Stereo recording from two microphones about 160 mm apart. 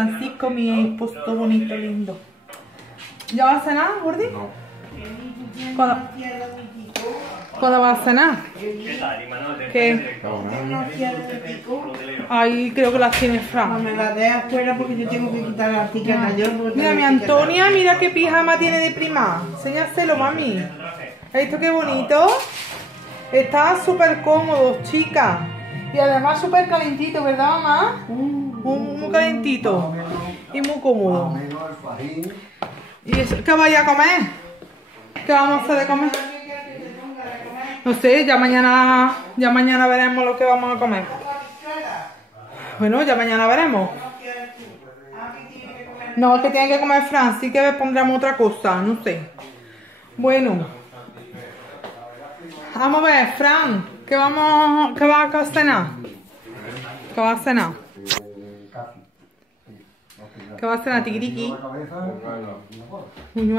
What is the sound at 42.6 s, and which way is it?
A woman's voice, 10° left (ahead or behind).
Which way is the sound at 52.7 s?
25° left (ahead or behind).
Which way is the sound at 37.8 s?
Centre (ahead or behind).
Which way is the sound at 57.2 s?
Centre (ahead or behind).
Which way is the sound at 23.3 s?
20° right (ahead or behind).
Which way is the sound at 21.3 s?
20° right (ahead or behind).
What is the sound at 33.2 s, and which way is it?
A woman's voice, centre (ahead or behind).